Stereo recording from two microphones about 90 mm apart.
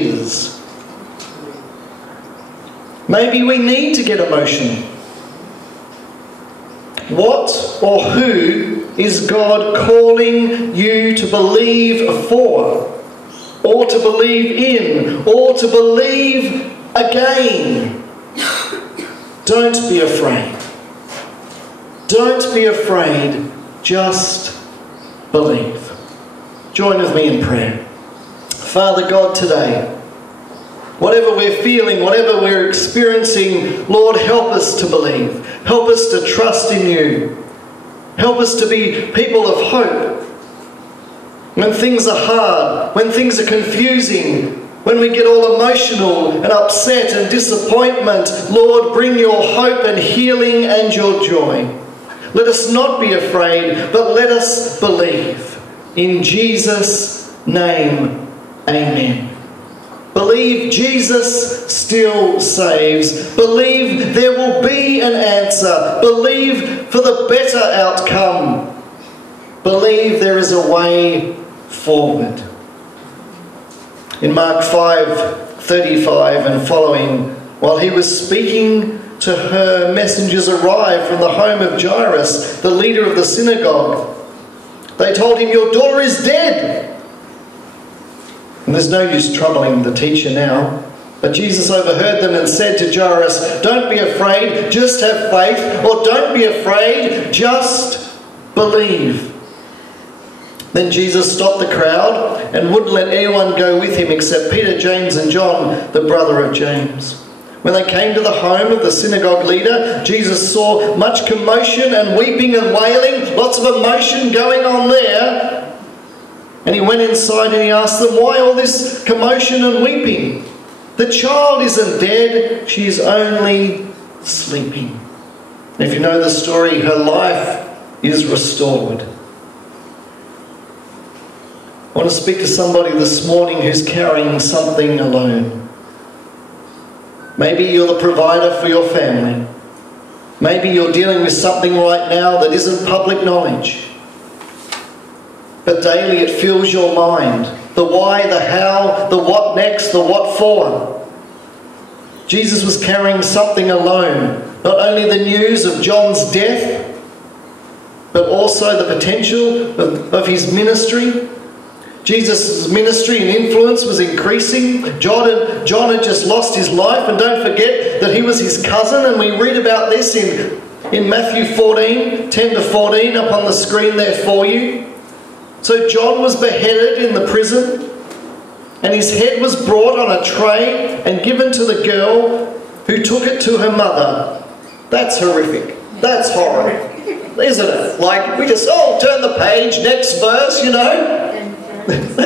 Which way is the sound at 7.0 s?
25° left (ahead or behind).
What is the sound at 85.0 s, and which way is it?
A man's voice, 30° left (ahead or behind).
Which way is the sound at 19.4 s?
30° left (ahead or behind).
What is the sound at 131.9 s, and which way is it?
A man's voice, 25° left (ahead or behind).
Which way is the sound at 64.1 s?
30° left (ahead or behind).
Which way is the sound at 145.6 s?
30° left (ahead or behind).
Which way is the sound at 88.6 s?
30° left (ahead or behind).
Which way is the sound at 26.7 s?
30° left (ahead or behind).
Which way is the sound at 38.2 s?
30° left (ahead or behind).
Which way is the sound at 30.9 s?
30° left (ahead or behind).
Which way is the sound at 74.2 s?
30° left (ahead or behind).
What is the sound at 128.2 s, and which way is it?
A man's voice, 30° left (ahead or behind).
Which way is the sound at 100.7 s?
30° left (ahead or behind).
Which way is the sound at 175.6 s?
30° left (ahead or behind).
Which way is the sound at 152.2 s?
30° left (ahead or behind).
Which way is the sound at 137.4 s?
30° left (ahead or behind).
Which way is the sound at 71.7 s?
25° left (ahead or behind).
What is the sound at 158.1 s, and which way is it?
A man's voice, 30° left (ahead or behind).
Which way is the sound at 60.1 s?
30° left (ahead or behind).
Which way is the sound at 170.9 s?
30° left (ahead or behind).